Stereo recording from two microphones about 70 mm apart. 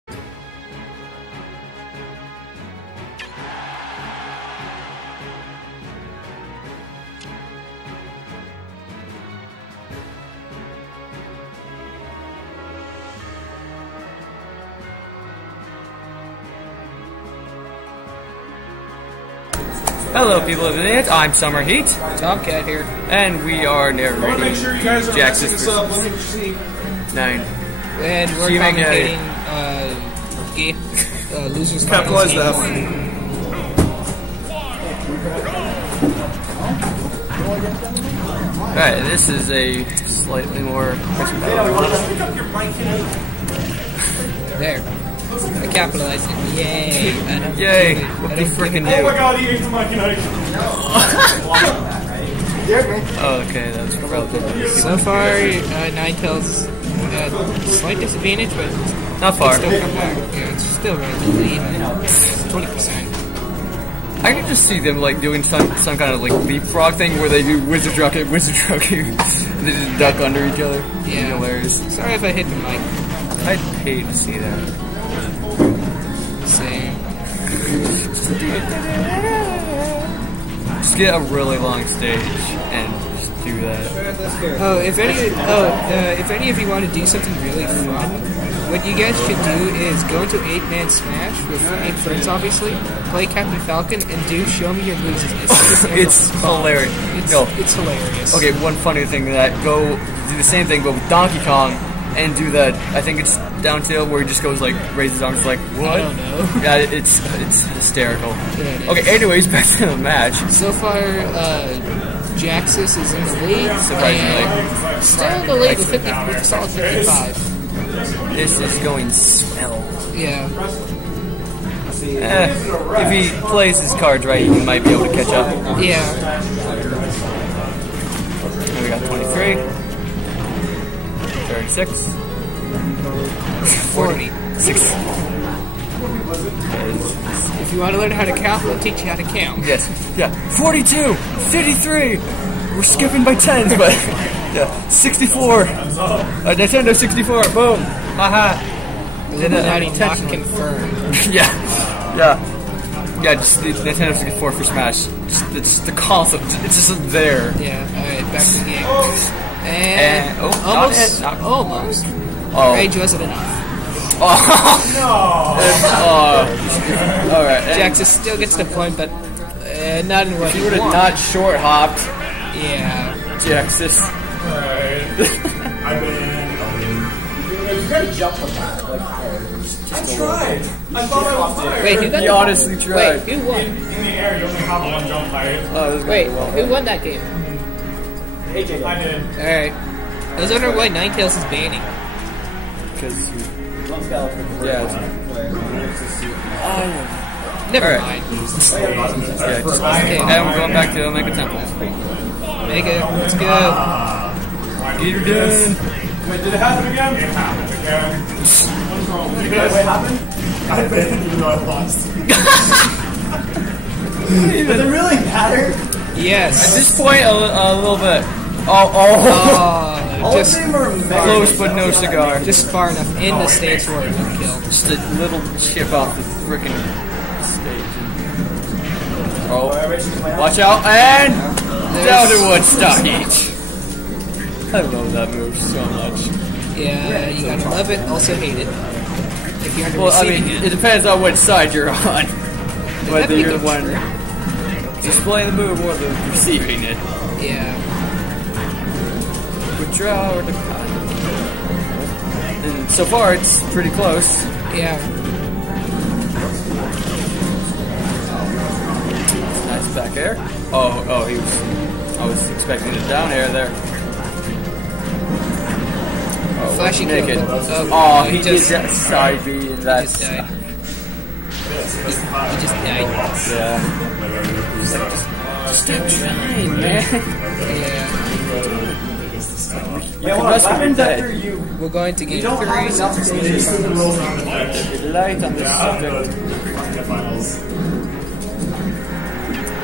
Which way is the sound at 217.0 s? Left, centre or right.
Left.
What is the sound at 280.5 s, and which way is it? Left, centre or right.
Speech, left.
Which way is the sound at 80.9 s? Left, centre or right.
Left.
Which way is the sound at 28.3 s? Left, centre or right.
Left.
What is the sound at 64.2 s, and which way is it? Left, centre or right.
Speech, left.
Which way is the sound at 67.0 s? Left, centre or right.
Left.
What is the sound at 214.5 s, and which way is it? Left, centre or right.
Speech, left.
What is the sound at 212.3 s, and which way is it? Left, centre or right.
Speech, left.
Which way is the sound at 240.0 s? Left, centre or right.
Left.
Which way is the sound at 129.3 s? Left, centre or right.
Left.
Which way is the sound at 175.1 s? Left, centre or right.
Left.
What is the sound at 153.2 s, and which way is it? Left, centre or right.
Speech, left.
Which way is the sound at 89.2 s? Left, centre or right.
Centre.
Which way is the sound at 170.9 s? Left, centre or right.
Centre.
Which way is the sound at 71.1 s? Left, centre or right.
Centre.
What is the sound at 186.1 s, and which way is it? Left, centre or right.
Speech, right.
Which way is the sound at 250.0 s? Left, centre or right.
Left.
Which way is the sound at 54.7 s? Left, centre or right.
Centre.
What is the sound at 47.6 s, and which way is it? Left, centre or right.
Speech, left.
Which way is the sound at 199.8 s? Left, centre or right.
Right.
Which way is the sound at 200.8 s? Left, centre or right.
Centre.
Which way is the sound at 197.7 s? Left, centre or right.
Centre.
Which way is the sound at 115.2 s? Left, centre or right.
Centre.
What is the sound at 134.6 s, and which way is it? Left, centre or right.
Speech, left.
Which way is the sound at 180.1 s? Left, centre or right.
Right.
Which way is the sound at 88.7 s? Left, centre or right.
Centre.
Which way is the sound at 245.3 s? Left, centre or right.
Left.